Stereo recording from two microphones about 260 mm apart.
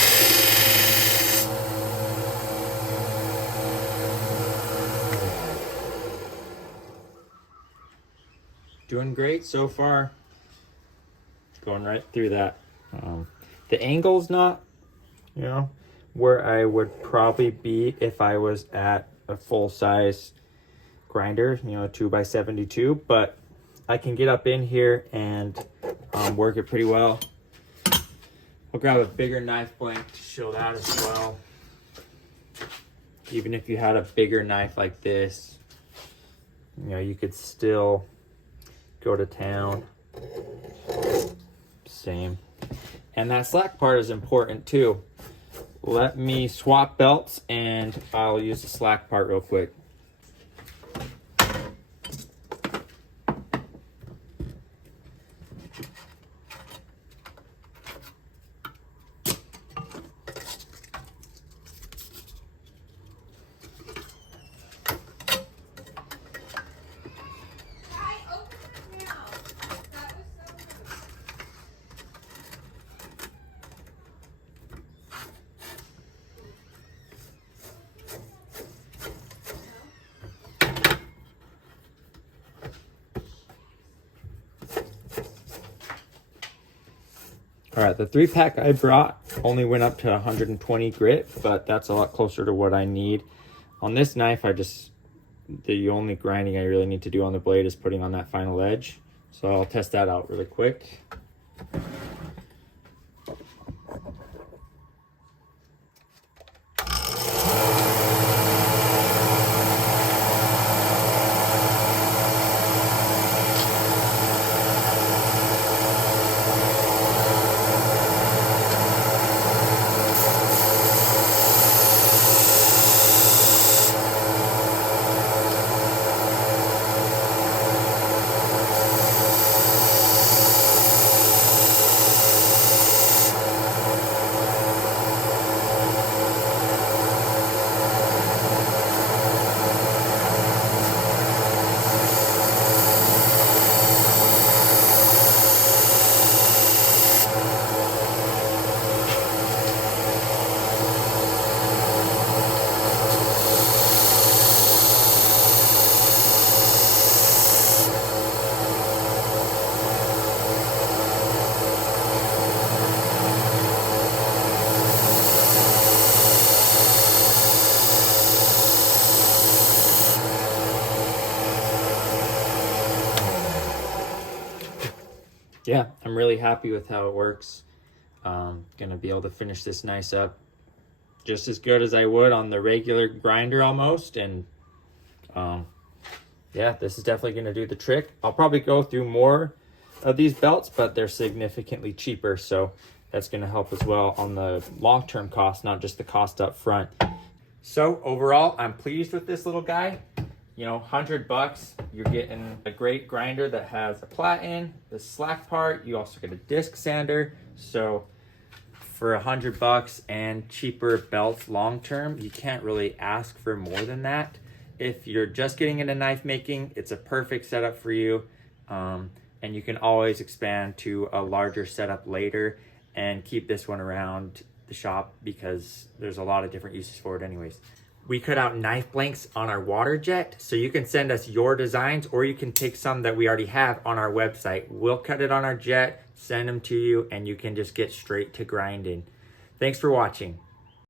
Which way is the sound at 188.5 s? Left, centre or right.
Left.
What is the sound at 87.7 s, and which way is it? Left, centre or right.
Speech, left.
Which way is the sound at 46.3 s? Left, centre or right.
Centre.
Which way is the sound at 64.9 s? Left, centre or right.
Centre.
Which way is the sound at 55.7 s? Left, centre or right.
Centre.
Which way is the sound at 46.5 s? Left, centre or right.
Left.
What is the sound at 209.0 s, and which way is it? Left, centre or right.
Speech, centre.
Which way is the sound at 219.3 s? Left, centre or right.
Centre.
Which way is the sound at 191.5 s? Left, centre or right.
Left.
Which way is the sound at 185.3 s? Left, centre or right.
Left.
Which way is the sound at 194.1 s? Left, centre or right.
Left.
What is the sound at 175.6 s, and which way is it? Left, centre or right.
Speech, left.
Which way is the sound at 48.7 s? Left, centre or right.
Left.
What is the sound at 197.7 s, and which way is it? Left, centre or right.
Speech, centre.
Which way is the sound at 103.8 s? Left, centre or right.
Right.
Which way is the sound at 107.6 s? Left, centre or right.
Centre.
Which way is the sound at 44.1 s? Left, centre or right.
Left.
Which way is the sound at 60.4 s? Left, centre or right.
Centre.